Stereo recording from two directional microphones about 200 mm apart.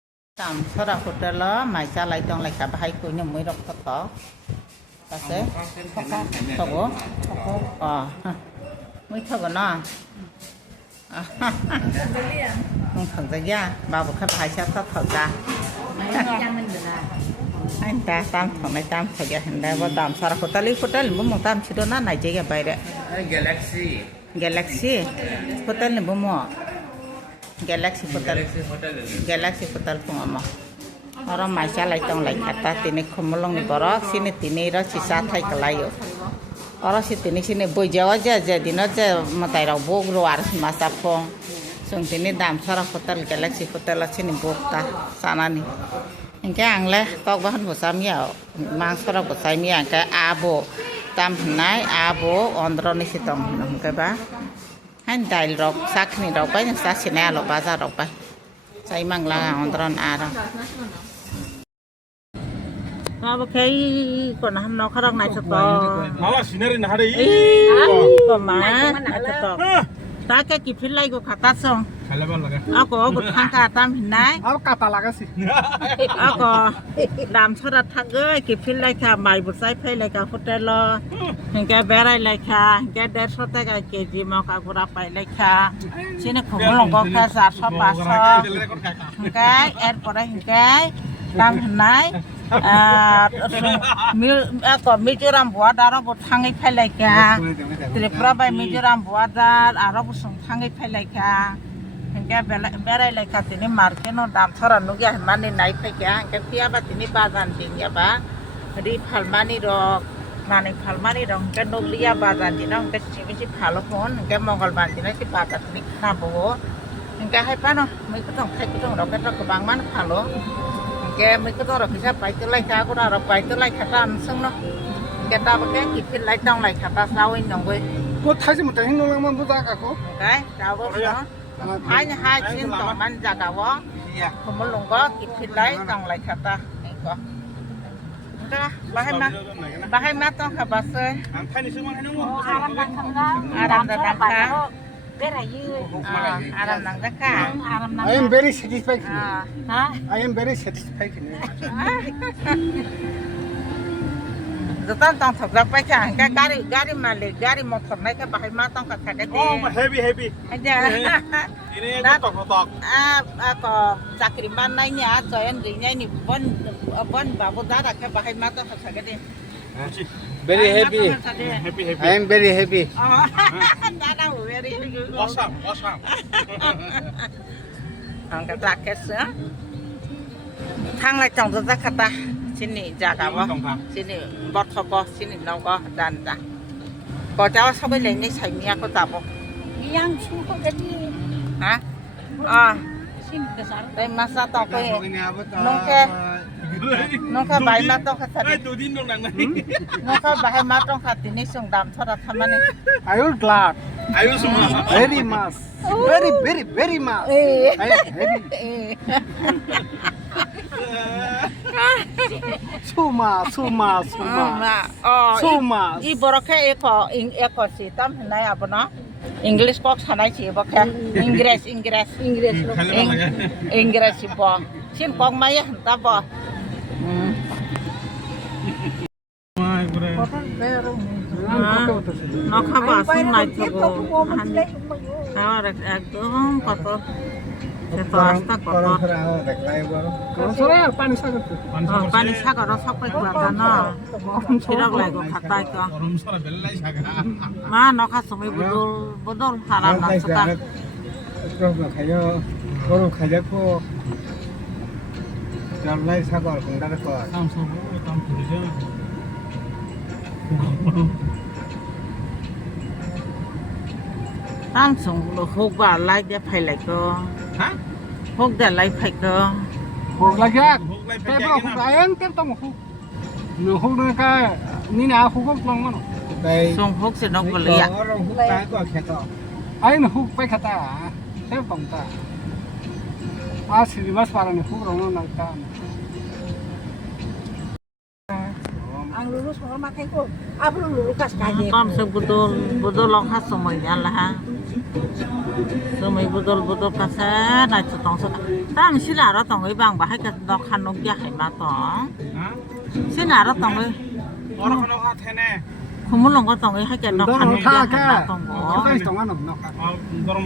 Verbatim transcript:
Tam sora hotel lo mai sa lai tong lai ka hai ku nyum moi rok to to ta se to go ờ mới thơ của nó không thằng ra ra bao một khách hai sao thất thật ra anh ta tam thằng này tam phải hiện đại vào tam sara hotel hotel muốn một tam chỉ đó nó này chỉ cái bài đấy Galaxy Galaxy hotel này muốn mua Galaxy hotel Galaxy hotel cũng mà orang macam lai tong lai kata tini kumulong ni borok sini tini ro sisa thai kalayo orang si tini sini boy jawa aja jadi no aja matai ro bog ro aras masa pong sung tini dam sara hotel Galaxy hotel sini bog ta sana ni engke angle tok bahan bosam ya mang sara bosam ya engke abo tam nai abo ondro ni sitong engke ba han dai rok sak ni rok ba yang sa sine lo bazar rok ba sai mang la ondron ara Nah, pakai kon ham no kharang nai sato. Mala sinari na hari. Ko ma sato. Ta ke ki philai ko khata song. Khalaban laga. Ako ko thangka tam hinai. Ako kata laga si. Ako dam sara thak oi ki philai kha mai bu sai phai lai ka hotel lo. Hingga berai lai kha, hingga one hundred ta ka kg ma ka gura pai lai kha. Sini khomolong ko ka four hundred five hundred. Hingga air pore hingga tam hinai. mil ako Mizoram buat aro bu thangai phailai ka Tripura bai Mizoram buat aro bu sung thangai phailai ka hingga berai lai ka tini market no dam thora nugia mani nai phai ka hingga pia ba tini bazan ding ya ba ri phalmani rok nani phalmani rok hingga noglia bazan dina hingga sibi si phalo phon hingga mongolbar dina si bazan tini na bo hingga hai pa no mai ko thong khai ko thong rok ka ko bang man phalo ke mới có rồi bisa pai tu lai ka ko ra pai tu lai khata sung no ke ta ba ke ki phil lai tong lai khata sao in nong we ko thai si mo ta hing no lang man bu ta ka ko cái sao bo no hai hai chin tong man ja ka wo ko mo long ko ki phil lai tong lai khata ai ko ka ba hai ma ba hai ma tong ka ba se am thai ni sung man no mo aram nang ka aram da nang ka Aram nang daka. I am very satisfied. Huh? I am very satisfied. Jatan tong thok rak pai ka ka gari gari male gari motor nai ka bahai ma tong ka thak de. Oh, heavy heavy. Aja. Ini tok tok. Ah, ako sakri man nai nya join ri nai ni bon bon babu da ka bahai ma tong ka thak de. Very happy. Happy, happy. I am very happy. Oh, very happy. Awesome, awesome. Angkat raket ya. Thang lại trồng ra kata. Sini jaga apa? Sini bot apa? Sini naga dan dah. Kau jawab sampai lain ni saya ni aku tak apa. Yang suka jadi. Hah? Ah. Tapi masa tahu kau nongke nongke bayi matang kata ni. Nongke bayi matang kata ni sungdam thora thaman ni. I will glad. I will semua. Very much. Very very very much. Suma suma suma. Oh. Suma. I boroknya eko eko sih tam hendak apa na? English kok sana sih boroknya. Inggris Inggris Inggris. Inggris sih bor. Sin kok maya hendak bor. Nakha basun naik tu. Ah, ekdom kotor. Seterusnya kotor. Pani sagar sampai keluar na. Sirak lagi kata itu. Mana nakha sumi bodol bodol haram nak suka. Orang kaya orang kaya ko. Jalan sagar kundar ko. Kam sama kam tujuh. Langsung hok ba like dia phai lại cơ. Hả? Hok dia like phai cơ. Hok lại ya. Cái bao hok anh cái tao một hok. Nửa hok nữa cái ni nào hok hok long mà. Đây. Xong hok sẽ nó còn lẹ. Cái có khét to. Anh hok phải khét ta. Thế phòng ta. À xử lý mas parang hok long nó ta. Ang lulus mau makai ko. Apa lulus kas kaje. Kam sebetul betul lokasi semuanya lah. Semua betul betul kasar. Nak cutong suka. Tam sila ra tong ei bang bahai ka dok khan nok ya hai ma tong. Sila ra tong ei. Orang nok ha thene. Khumul long ko tong ei hai ka dok khan nok ya hai ma tong bo.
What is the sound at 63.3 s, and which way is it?
Speech, 20° left (ahead or behind).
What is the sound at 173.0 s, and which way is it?
Speech, 45° left (ahead or behind).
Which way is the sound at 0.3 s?
5° left (ahead or behind).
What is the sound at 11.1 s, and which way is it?
Speech, centre (ahead or behind).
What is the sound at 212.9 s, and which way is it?
Speech, 15° left (ahead or behind).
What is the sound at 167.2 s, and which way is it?
Speech, 40° left (ahead or behind).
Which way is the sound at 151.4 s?
5° right (ahead or behind).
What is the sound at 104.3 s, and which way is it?
A man's voice, 10° left (ahead or behind).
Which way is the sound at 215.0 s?
10° right (ahead or behind).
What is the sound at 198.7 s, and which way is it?
A man's voice, 60° left (ahead or behind).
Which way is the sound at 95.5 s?
10° left (ahead or behind).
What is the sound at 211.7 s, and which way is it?
Vehicle, 10° right (ahead or behind).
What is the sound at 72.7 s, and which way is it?
Speech, 25° left (ahead or behind).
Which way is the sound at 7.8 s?
Centre (ahead or behind).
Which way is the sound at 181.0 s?
10° left (ahead or behind).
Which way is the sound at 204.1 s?
55° left (ahead or behind).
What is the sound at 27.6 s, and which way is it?
A woman's voice, 5° left (ahead or behind).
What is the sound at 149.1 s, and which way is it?
Speech, 10° right (ahead or behind).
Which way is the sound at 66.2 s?
50° right (ahead or behind).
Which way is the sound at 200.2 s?
25° right (ahead or behind).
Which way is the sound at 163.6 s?
20° left (ahead or behind).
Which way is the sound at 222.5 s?
60° left (ahead or behind).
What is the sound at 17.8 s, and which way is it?
Speech, 5° left (ahead or behind).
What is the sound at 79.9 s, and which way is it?
Speech, 20° left (ahead or behind).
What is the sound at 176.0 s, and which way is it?
Snicker, 35° left (ahead or behind).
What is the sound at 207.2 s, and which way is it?
Speech, 20° right (ahead or behind).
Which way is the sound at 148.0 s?
35° right (ahead or behind).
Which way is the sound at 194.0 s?
20° right (ahead or behind).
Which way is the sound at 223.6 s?
25° right (ahead or behind).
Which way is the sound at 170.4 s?
25° right (ahead or behind).